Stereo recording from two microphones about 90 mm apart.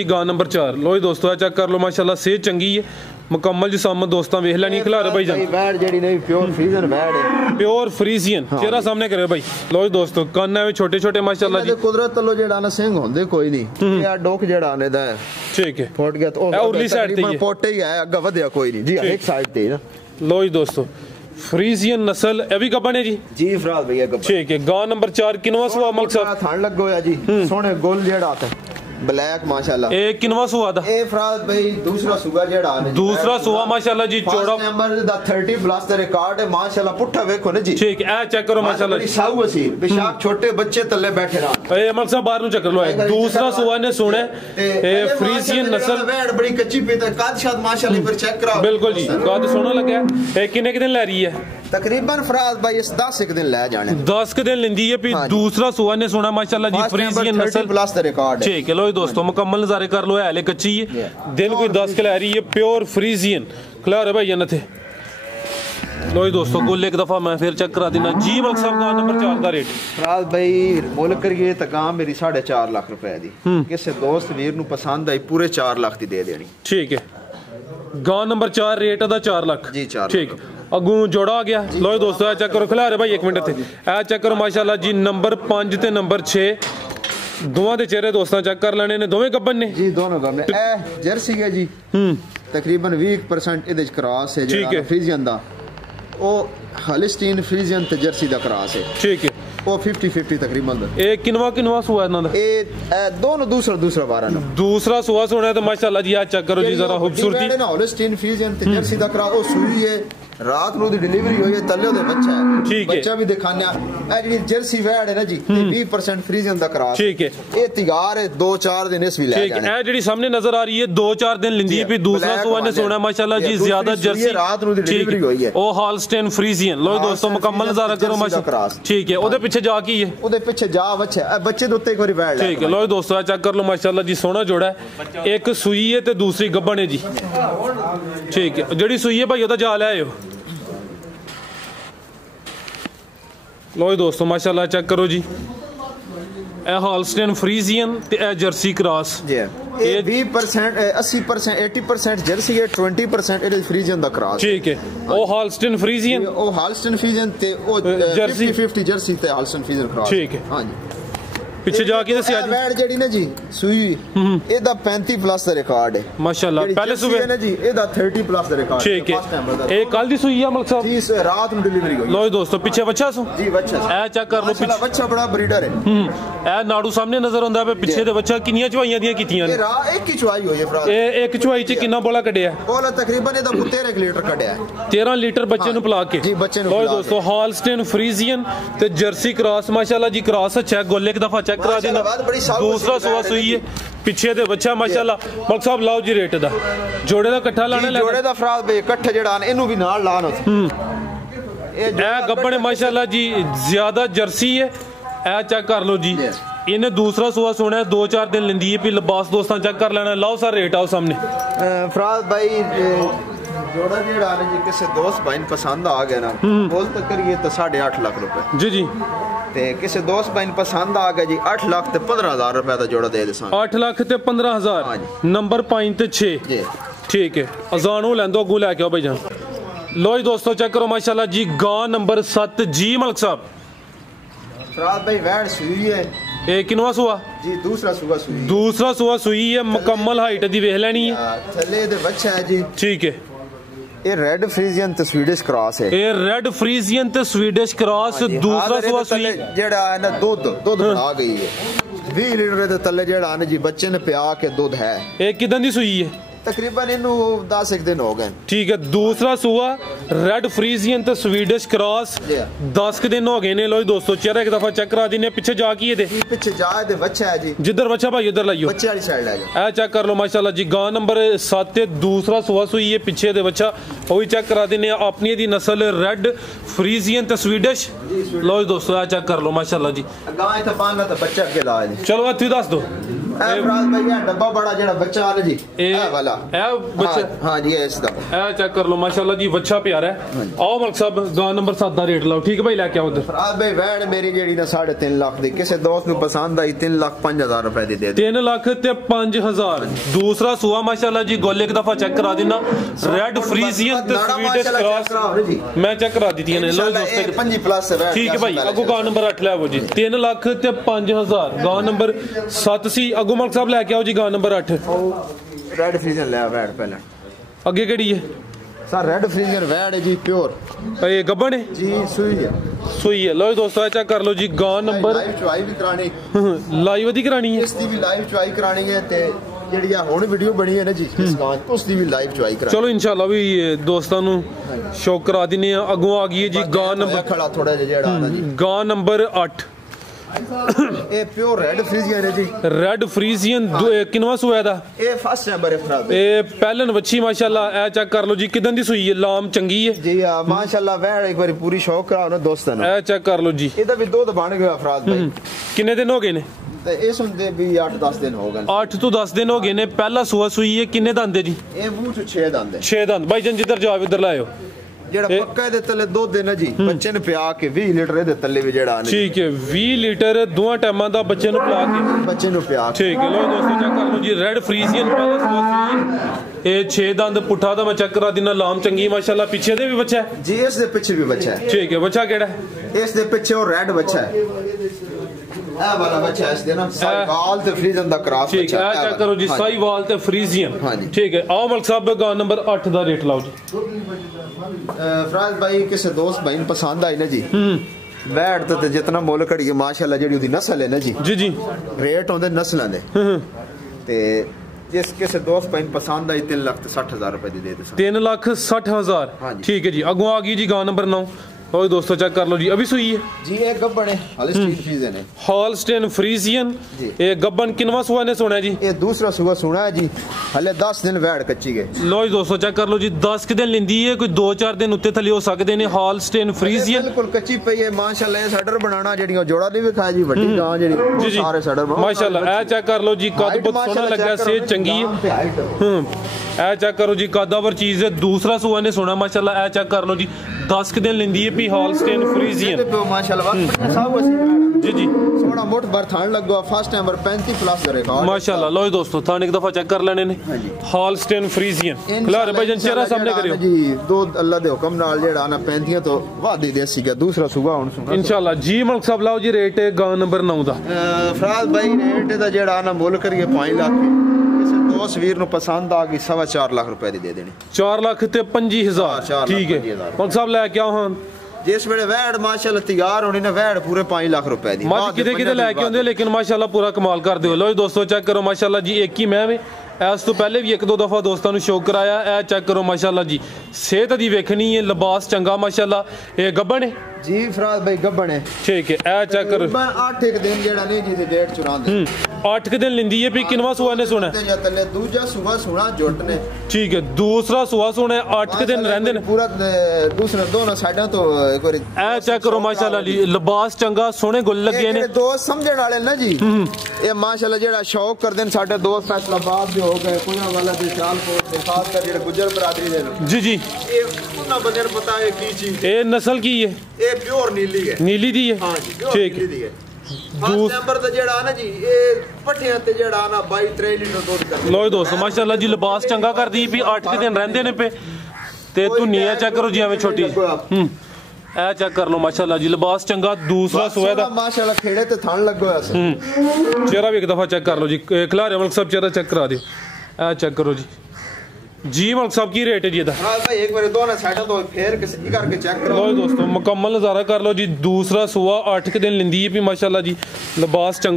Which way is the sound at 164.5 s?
45° left (ahead or behind).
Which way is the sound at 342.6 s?
Centre (ahead or behind).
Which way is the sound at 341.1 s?
50° left (ahead or behind).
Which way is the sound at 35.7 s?
45° right (ahead or behind).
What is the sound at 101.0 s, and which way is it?
Speech, centre (ahead or behind).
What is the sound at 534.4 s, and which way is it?
Speech, 55° left (ahead or behind).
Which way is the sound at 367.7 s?
Centre (ahead or behind).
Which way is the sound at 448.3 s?
Centre (ahead or behind).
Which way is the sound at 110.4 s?
35° left (ahead or behind).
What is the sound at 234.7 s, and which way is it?
Speech, 35° left (ahead or behind).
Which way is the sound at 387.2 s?
30° left (ahead or behind).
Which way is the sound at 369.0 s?
Centre (ahead or behind).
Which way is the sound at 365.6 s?
45° right (ahead or behind).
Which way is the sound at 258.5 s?
Centre (ahead or behind).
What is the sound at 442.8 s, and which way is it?
Speech, 20° left (ahead or behind).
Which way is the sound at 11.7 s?
45° right (ahead or behind).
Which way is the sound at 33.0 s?
5° right (ahead or behind).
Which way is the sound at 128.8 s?
Centre (ahead or behind).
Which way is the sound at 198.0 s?
20° right (ahead or behind).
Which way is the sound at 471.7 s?
25° right (ahead or behind).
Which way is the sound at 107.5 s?
60° left (ahead or behind).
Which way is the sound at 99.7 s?
60° right (ahead or behind).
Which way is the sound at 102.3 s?
55° right (ahead or behind).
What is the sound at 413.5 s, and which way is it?
A man's voice, 60° left (ahead or behind).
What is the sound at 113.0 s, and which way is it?
A man's voice, 65° left (ahead or behind).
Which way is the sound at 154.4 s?
5° left (ahead or behind).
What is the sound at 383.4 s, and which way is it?
Speech, 30° left (ahead or behind).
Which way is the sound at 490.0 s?
45° left (ahead or behind).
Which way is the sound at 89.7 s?
60° right (ahead or behind).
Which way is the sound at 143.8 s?
5° left (ahead or behind).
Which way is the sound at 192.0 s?
45° right (ahead or behind).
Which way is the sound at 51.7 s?
40° left (ahead or behind).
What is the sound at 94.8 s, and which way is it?
Speech, 60° right (ahead or behind).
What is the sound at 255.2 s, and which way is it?
Speech, centre (ahead or behind).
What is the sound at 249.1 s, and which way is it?
A man's voice, 25° left (ahead or behind).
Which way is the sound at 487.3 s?
50° right (ahead or behind).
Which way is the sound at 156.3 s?
65° left (ahead or behind).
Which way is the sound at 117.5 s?
45° left (ahead or behind).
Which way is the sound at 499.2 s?
45° left (ahead or behind).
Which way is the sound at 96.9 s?
55° right (ahead or behind).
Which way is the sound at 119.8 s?
Centre (ahead or behind).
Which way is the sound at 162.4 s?
45° left (ahead or behind).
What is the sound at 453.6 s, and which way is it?
Speech, 50° left (ahead or behind).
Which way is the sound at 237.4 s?
40° left (ahead or behind).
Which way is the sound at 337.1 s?
65° left (ahead or behind).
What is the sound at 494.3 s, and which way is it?
Speech, 50° left (ahead or behind).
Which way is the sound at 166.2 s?
Centre (ahead or behind).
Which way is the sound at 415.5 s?
Centre (ahead or behind).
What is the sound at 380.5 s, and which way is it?
Speech, 40° left (ahead or behind).